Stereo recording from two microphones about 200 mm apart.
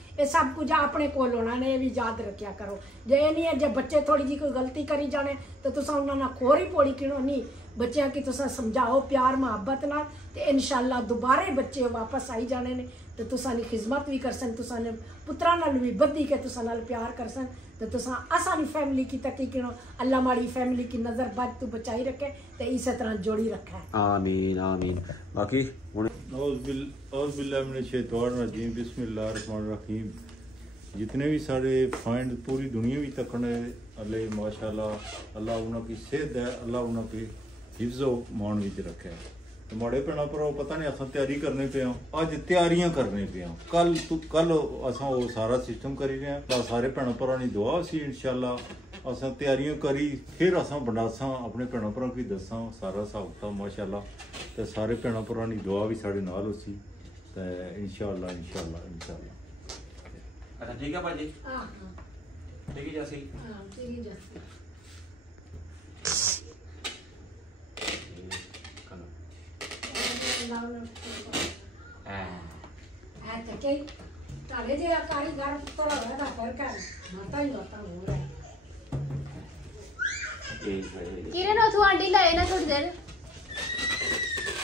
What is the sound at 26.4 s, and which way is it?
Speech, centre (ahead or behind).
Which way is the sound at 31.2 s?
5° right (ahead or behind).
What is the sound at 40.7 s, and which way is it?
Speech, centre (ahead or behind).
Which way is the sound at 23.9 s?
15° left (ahead or behind).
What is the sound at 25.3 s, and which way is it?
Speech, 10° left (ahead or behind).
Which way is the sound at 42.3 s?
Centre (ahead or behind).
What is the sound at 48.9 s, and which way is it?
A man's voice, 5° right (ahead or behind).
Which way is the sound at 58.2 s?
Centre (ahead or behind).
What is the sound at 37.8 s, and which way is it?
Speech, 5° right (ahead or behind).